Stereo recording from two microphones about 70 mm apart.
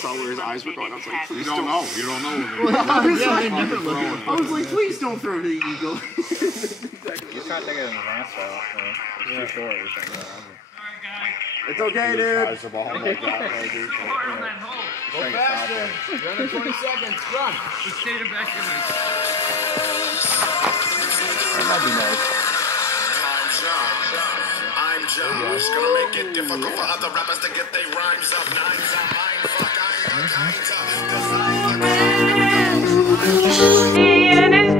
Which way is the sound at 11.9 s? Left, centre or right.
Left.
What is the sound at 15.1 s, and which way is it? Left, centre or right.
Speech, left.